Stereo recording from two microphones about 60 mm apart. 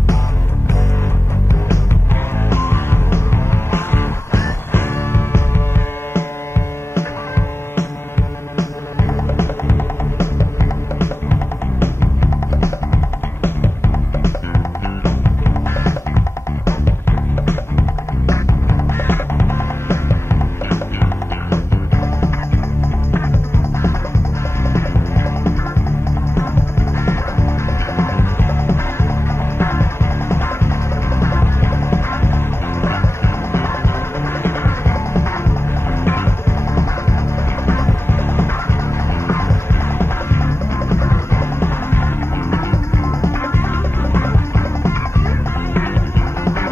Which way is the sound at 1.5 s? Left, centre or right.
Left.